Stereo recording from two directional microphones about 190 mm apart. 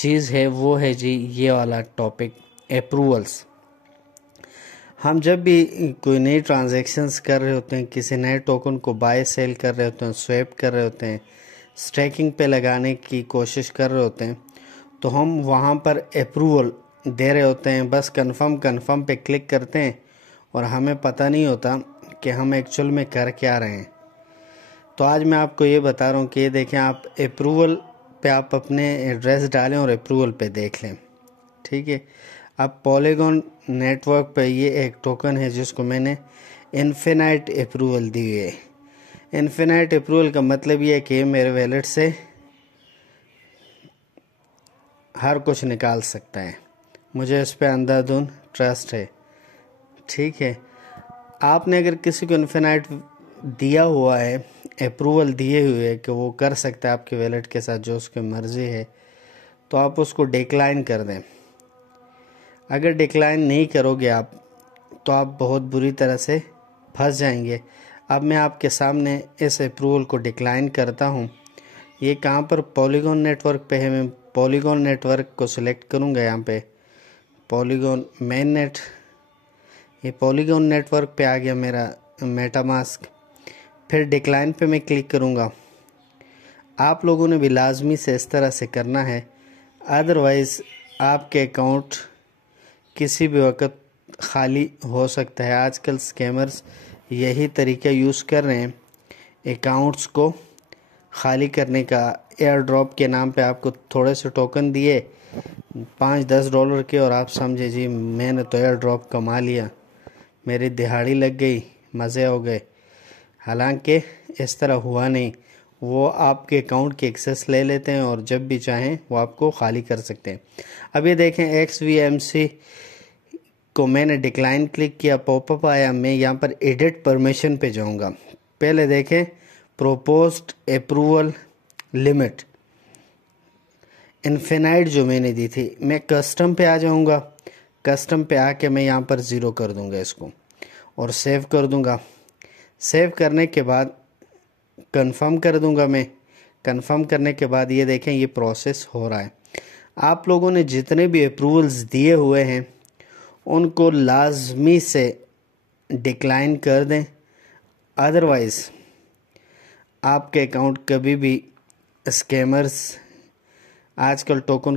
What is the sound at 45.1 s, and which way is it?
Speech, 45° left (ahead or behind).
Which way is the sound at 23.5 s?
45° left (ahead or behind).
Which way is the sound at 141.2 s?
45° left (ahead or behind).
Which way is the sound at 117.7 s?
40° left (ahead or behind).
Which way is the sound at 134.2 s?
45° left (ahead or behind).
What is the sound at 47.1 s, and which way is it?
A man's voice, 45° left (ahead or behind).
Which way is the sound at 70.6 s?
45° left (ahead or behind).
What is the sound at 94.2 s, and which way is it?
A man's voice, 45° left (ahead or behind).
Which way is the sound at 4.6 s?
45° left (ahead or behind).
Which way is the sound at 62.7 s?
45° left (ahead or behind).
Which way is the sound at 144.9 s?
45° left (ahead or behind).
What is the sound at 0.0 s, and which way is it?
Speech, 40° left (ahead or behind).